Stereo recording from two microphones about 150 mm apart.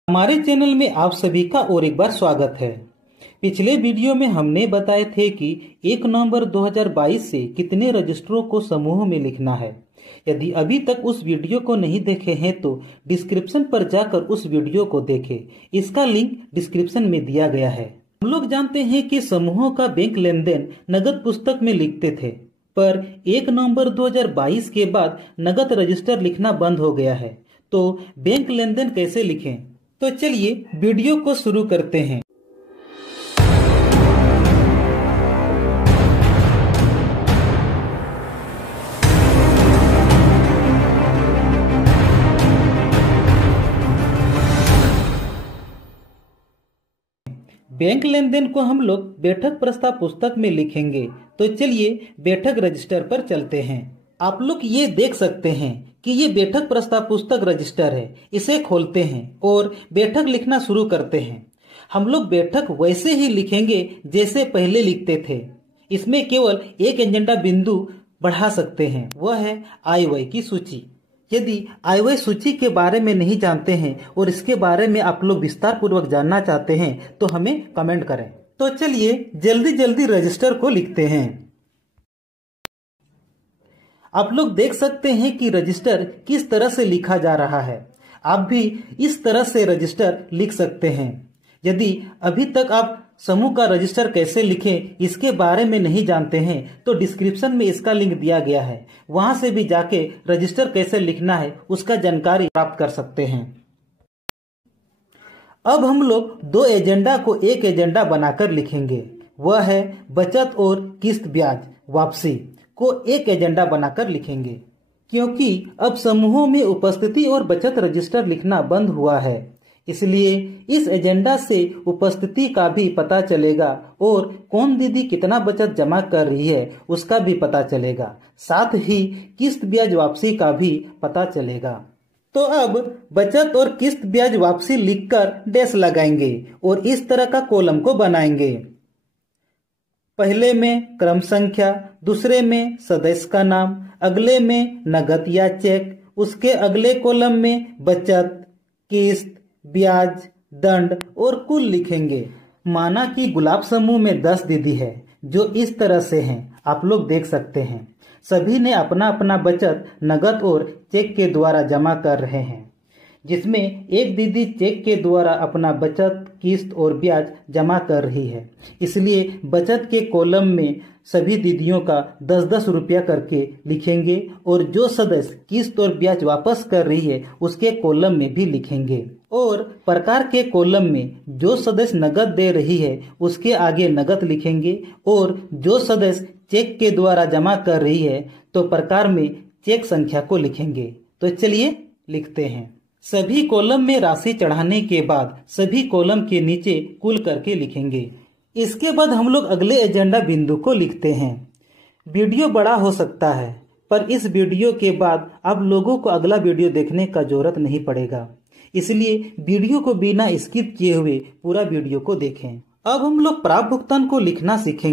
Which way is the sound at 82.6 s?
5° left (ahead or behind).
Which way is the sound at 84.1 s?
30° right (ahead or behind).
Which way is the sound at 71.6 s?
30° right (ahead or behind).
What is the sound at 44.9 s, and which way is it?
Music, centre (ahead or behind).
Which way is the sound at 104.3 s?
5° left (ahead or behind).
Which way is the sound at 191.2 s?
30° right (ahead or behind).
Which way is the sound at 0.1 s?
35° right (ahead or behind).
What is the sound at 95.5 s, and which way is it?
A man's voice, 30° right (ahead or behind).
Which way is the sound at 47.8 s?
40° right (ahead or behind).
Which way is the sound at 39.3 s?
Centre (ahead or behind).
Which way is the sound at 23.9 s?
30° right (ahead or behind).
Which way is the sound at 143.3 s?
25° right (ahead or behind).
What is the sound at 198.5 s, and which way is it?
Speech, 20° right (ahead or behind).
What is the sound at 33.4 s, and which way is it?
Music, centre (ahead or behind).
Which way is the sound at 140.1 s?
25° right (ahead or behind).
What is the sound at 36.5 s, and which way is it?
Music, centre (ahead or behind).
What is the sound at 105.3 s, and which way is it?
A man's voice, 25° right (ahead or behind).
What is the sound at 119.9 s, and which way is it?
A woman's voice, 25° right (ahead or behind).